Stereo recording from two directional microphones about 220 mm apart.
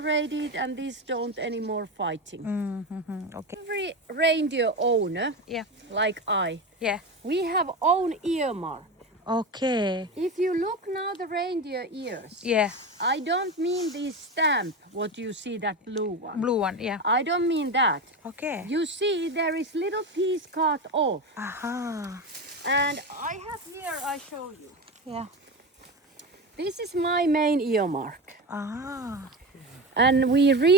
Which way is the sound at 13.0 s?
55° right (ahead or behind).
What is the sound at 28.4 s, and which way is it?
Speech, 15° right (ahead or behind).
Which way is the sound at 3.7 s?
55° right (ahead or behind).